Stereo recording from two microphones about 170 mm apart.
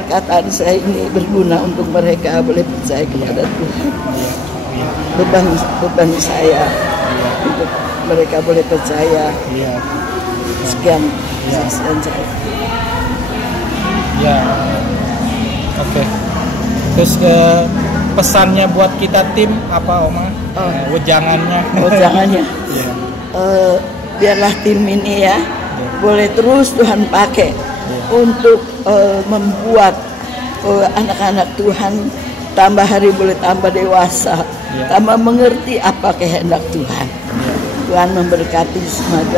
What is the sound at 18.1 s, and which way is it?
Speech, 40° right (ahead or behind).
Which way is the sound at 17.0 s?
45° right (ahead or behind).